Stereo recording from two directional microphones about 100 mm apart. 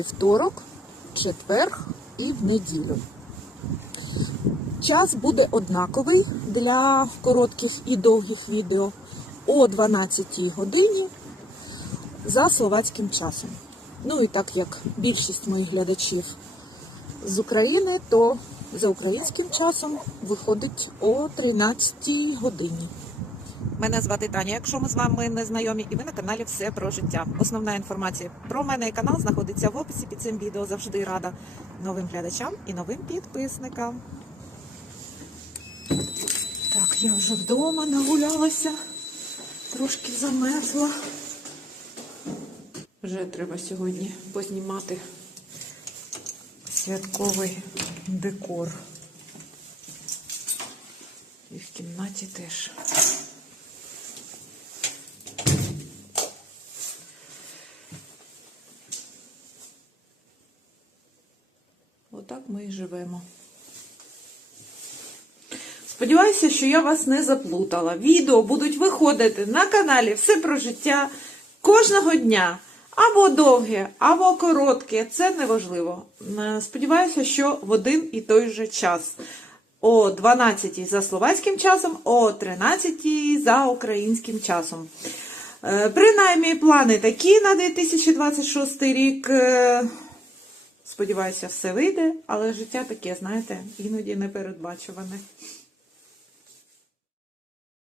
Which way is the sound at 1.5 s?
35° left (ahead or behind).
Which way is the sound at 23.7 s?
20° left (ahead or behind).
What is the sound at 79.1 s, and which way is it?
Speech, 15° left (ahead or behind).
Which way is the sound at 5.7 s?
40° left (ahead or behind).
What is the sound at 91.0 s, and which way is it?
Speech, 20° left (ahead or behind).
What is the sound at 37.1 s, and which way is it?
Speech, 30° left (ahead or behind).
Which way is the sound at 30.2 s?
20° left (ahead or behind).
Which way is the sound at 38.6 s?
15° left (ahead or behind).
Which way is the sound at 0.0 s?
45° left (ahead or behind).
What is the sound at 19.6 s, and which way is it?
Speech, 55° left (ahead or behind).